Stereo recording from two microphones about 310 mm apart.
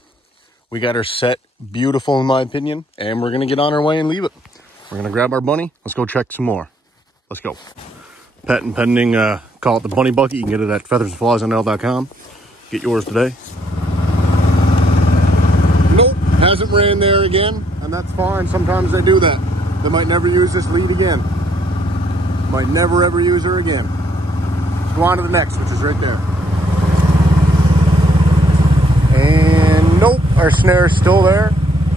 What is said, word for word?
We got her set beautiful, in my opinion, and we're going to get on our way and leave it. We're going to grab our bunny. Let's go check some more. Let's go. Patent pending, uh, call it the bunny bucket. You can get it at feathers and flies on l dot com. Get yours today. Nope, hasn't ran there again, and that's fine. Sometimes they do that. They might never use this lead again. Might never ever use her again. Let's go on to the next, which is right there. And nope, our snare's still there.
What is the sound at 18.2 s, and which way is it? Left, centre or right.
Speech, centre.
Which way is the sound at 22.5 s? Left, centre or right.
Centre.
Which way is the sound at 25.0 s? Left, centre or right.
Centre.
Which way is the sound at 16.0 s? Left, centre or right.
Centre.